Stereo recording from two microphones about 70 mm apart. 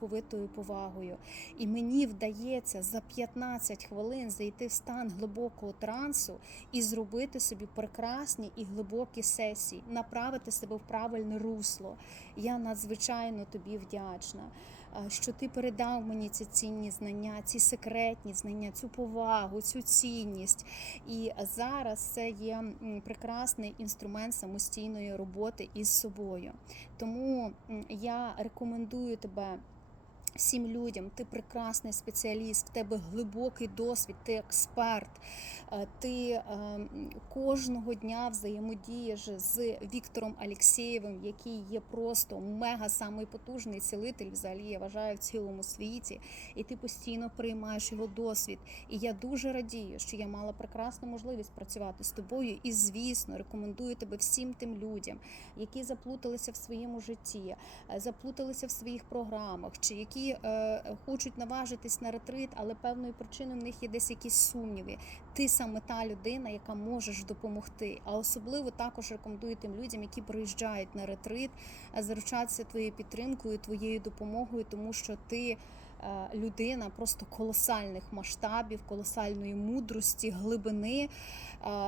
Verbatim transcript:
цілковитою повагою. І мені вдається за п'ятнадцять хвилин зайти в стан глибокого трансу і зробити собі прекрасні і глибокі сесії, направити себе в правильне русло. Я надзвичайно тобі вдячна, що ти передав мені ці цінні знання, ці секретні знання, цю повагу, цю цінність. І зараз це є прекрасний інструмент самостійної роботи із собою. Тому я рекомендую тебе всім людям, ти прекрасний спеціаліст, в тебе глибокий досвід, ти експерт, ти кожного дня взаємодієш з Віктором Алексєєвим, який є просто мега самий потужний цілитель, взагалі, я вважаю, в цілому світі, і ти постійно приймаєш його досвід. І я дуже радію, що я мала прекрасну можливість працювати з тобою, і, звісно, рекомендую тебе всім тим людям, які заплуталися в своєму житті, заплуталися в своїх програмах, чи які хочуть наважитись на ретрит, але певною причиною в них є десь якісь сумніви. Ти саме та людина, яка можеш допомогти. А особливо також рекомендую тим людям, які приїжджають на ретрит, заручатися твоєю підтримкою, твоєю допомогою, тому що ти людина просто колосальних масштабів, колосальної мудрості, глибини.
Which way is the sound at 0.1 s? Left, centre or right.
Left.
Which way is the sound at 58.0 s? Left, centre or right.
Left.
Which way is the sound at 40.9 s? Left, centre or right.
Left.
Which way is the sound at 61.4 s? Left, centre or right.
Left.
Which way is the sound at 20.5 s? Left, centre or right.
Left.